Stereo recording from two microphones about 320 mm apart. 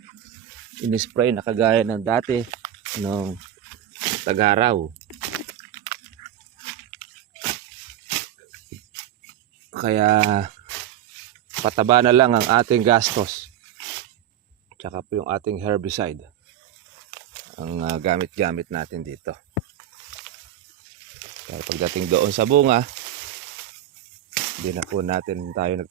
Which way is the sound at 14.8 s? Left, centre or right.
Centre.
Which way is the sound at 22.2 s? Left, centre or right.
Right.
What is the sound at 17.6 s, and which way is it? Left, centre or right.
Speech, right.